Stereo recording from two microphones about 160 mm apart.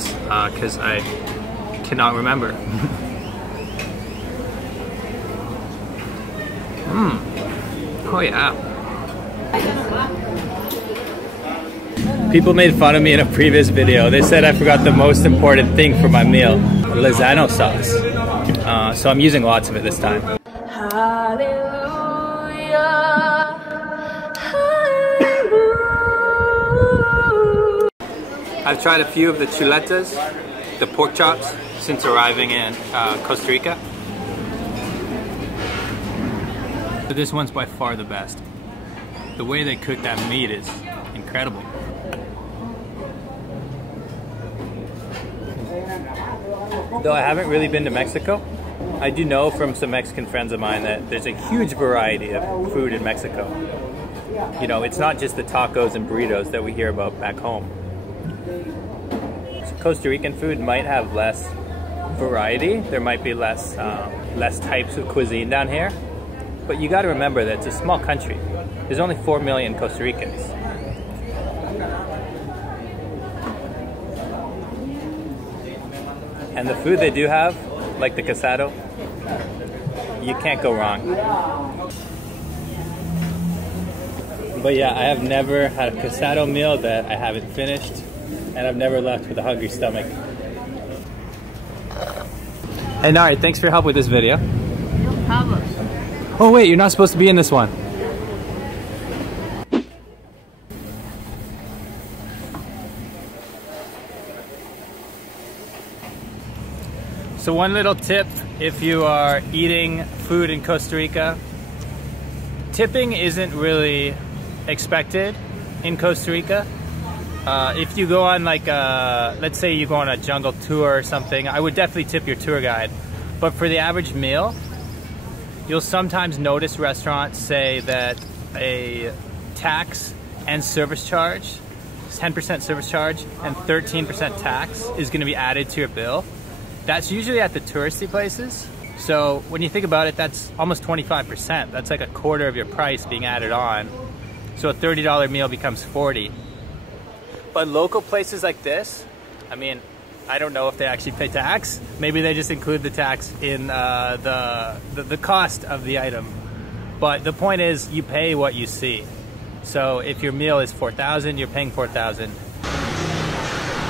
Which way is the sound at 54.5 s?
5° right (ahead or behind).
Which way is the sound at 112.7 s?
10° right (ahead or behind).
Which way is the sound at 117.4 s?
10° right (ahead or behind).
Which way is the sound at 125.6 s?
10° right (ahead or behind).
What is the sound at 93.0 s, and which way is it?
Speech, 20° right (ahead or behind).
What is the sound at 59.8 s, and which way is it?
Speech, 5° right (ahead or behind).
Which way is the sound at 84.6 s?
Centre (ahead or behind).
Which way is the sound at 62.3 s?
5° right (ahead or behind).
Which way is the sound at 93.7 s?
25° right (ahead or behind).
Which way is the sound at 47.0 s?
5° right (ahead or behind).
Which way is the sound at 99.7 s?
Centre (ahead or behind).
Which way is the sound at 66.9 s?
Centre (ahead or behind).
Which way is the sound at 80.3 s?
5° right (ahead or behind).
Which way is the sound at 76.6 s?
5° right (ahead or behind).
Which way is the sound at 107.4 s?
10° right (ahead or behind).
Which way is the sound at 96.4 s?
35° right (ahead or behind).